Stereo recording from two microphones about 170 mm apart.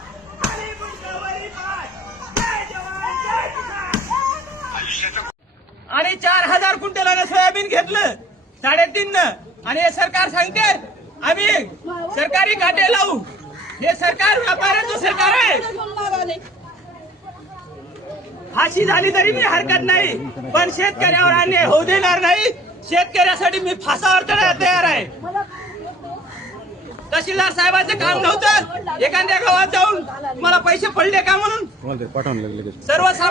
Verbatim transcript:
आणि चार हजार क्विंटलानं सोयाबीन घेतलं साडेतीन न आणि हे सरकार सांगते आम्ही सरकारी काटे लावू. हे सरकार व्यापाऱ्याचं सरकार आहे. फाशी झाली तरी मी हरकत नाही, पण शेतकऱ्यावर अन्याय होऊ देणार नाही. शेतकऱ्यासाठी मी फासावर तयार आहे. तहसीलदार साहेबांचं काम नव्हतं एखाद्या गावात जाऊन मला पैसे पडले का म्हणून सर्व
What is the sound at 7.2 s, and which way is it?
A man's voice, 15° left (ahead or behind).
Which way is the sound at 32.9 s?
5° left (ahead or behind).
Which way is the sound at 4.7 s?
50° left (ahead or behind).